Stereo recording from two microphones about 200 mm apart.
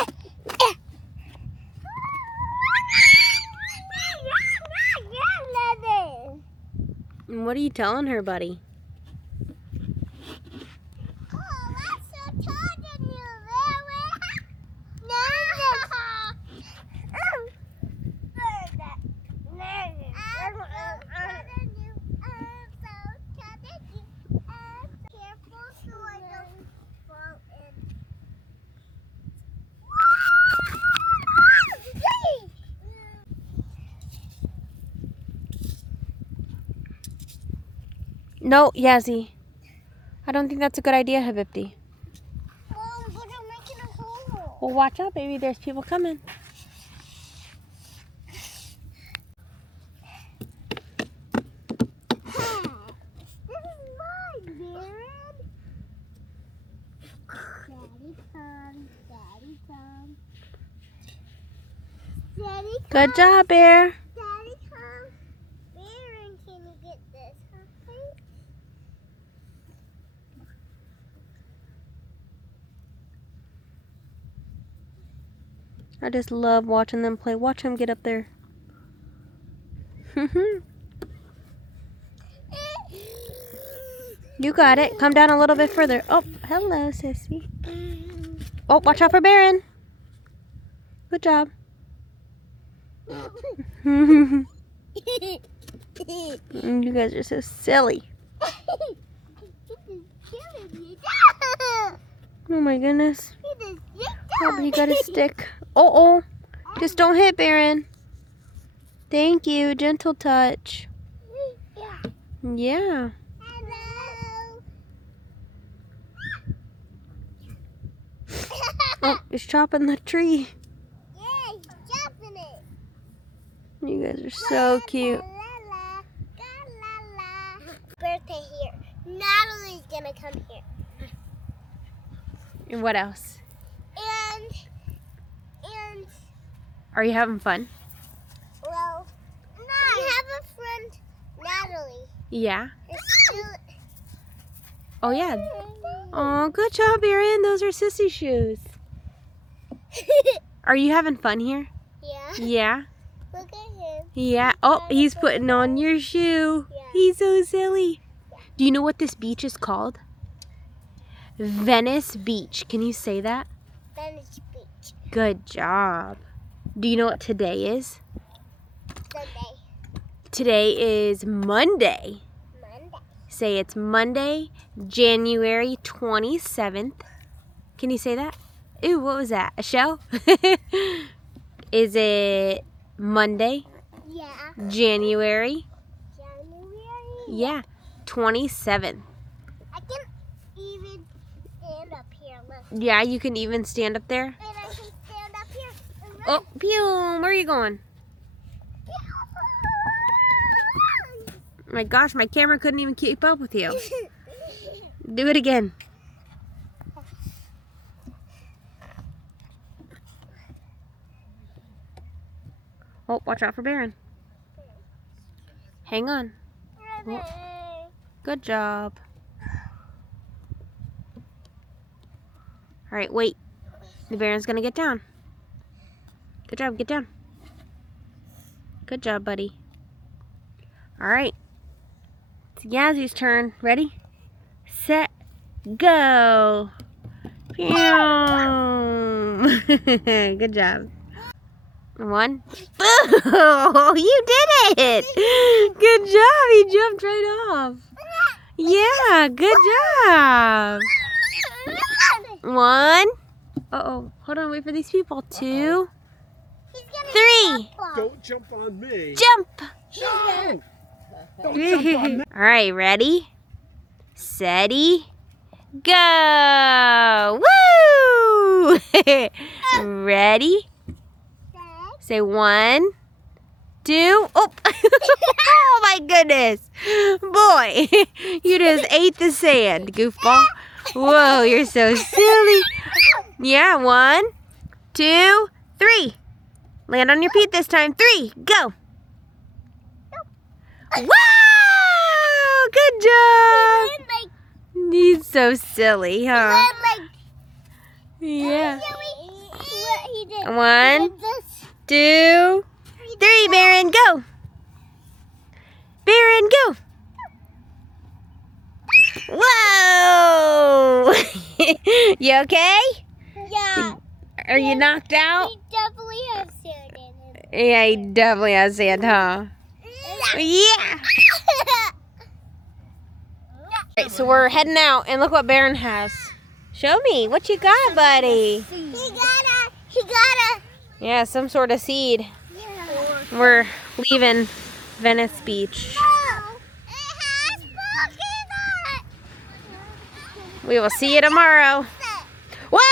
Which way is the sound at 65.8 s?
Centre (ahead or behind).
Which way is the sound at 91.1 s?
Centre (ahead or behind).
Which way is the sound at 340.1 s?
Centre (ahead or behind).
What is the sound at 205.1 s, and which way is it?
Speech, centre (ahead or behind).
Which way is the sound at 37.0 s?
5° right (ahead or behind).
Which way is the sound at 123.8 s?
5° left (ahead or behind).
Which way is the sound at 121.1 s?
Centre (ahead or behind).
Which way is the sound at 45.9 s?
5° right (ahead or behind).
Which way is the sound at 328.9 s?
15° left (ahead or behind).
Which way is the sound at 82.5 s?
Centre (ahead or behind).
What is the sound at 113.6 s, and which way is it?
Child singing, centre (ahead or behind).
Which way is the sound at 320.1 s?
Centre (ahead or behind).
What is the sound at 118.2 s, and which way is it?
Speech, centre (ahead or behind).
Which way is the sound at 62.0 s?
Centre (ahead or behind).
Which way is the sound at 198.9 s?
5° left (ahead or behind).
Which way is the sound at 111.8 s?
Centre (ahead or behind).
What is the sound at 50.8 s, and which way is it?
Wood, centre (ahead or behind).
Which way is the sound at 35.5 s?
5° right (ahead or behind).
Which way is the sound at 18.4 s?
10° right (ahead or behind).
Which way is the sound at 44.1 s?
15° right (ahead or behind).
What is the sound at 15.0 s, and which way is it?
Baby cry, 5° right (ahead or behind).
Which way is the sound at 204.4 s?
15° right (ahead or behind).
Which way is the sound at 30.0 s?
5° left (ahead or behind).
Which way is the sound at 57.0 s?
Centre (ahead or behind).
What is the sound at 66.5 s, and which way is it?
Child singing, centre (ahead or behind).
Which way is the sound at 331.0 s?
Centre (ahead or behind).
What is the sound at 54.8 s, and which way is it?
Cat, centre (ahead or behind).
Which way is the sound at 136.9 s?
Centre (ahead or behind).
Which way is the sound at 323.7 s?
Centre (ahead or behind).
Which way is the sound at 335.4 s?
5° left (ahead or behind).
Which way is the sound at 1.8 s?
5° right (ahead or behind).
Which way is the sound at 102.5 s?
5° left (ahead or behind).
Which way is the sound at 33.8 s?
5° right (ahead or behind).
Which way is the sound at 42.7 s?
Centre (ahead or behind).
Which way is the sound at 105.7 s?
5° left (ahead or behind).